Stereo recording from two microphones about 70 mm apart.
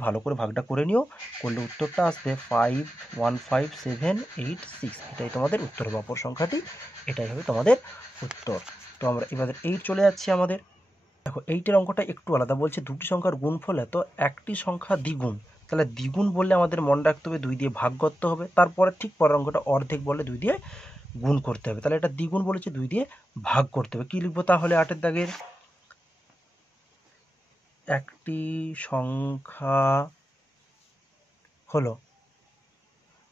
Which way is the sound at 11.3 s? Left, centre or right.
Left.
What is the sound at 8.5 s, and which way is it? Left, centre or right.
Speech, left.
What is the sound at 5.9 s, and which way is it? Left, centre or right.
Speech, left.